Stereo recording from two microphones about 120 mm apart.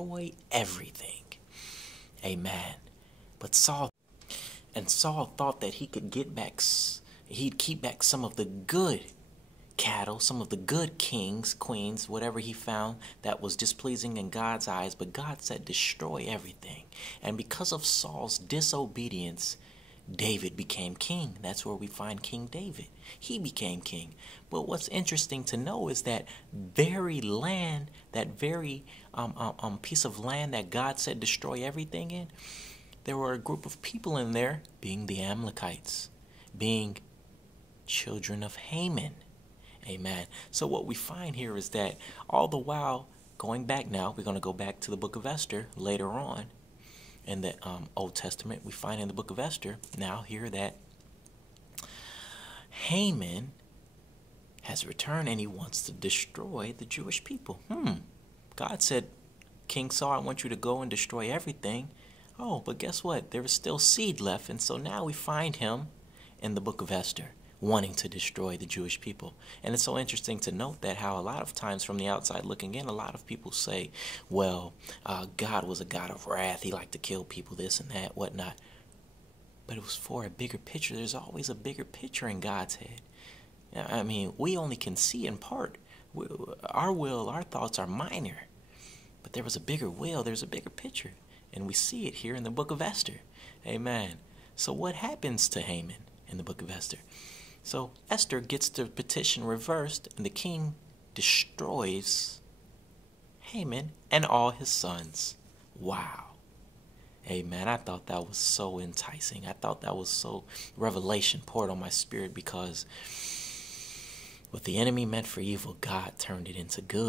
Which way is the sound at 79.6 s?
5° left (ahead or behind).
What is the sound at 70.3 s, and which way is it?
Speech, 5° left (ahead or behind).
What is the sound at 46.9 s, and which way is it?
Speech, 5° left (ahead or behind).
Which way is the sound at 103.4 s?
5° left (ahead or behind).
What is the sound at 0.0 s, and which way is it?
Whispering, centre (ahead or behind).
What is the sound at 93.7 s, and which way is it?
Speech, 5° left (ahead or behind).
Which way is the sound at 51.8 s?
5° left (ahead or behind).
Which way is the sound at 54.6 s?
5° left (ahead or behind).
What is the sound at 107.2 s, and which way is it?
Speech, 5° left (ahead or behind).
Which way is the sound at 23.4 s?
5° left (ahead or behind).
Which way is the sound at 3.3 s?
5° left (ahead or behind).